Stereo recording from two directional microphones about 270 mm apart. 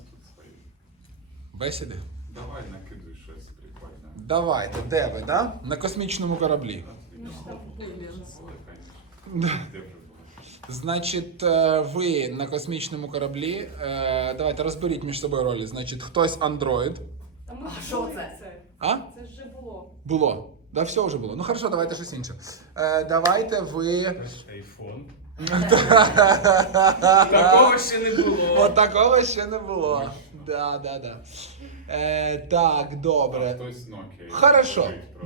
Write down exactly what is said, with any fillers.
Бесіди? Давай накидуй щось прикольне. Давайте, де ви, да? На космічному кораблі. Значить, ви на космічному кораблі. Давайте розберіть між собою ролі. Значить, хтось андроїд. А що це? А? Це ж вже було. Було. Да, все вже було. Ну хорошо, давайте щось інше. Давайте ви... Айфон. Такого ще не було. О, такого ще не було. Да, да, да. Е, так, добре. Хтось Nokia. Хорошо.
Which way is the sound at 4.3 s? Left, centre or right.
Centre.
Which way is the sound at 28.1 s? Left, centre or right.
Centre.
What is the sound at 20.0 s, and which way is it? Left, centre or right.
A man's voice, right.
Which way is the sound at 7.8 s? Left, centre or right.
Centre.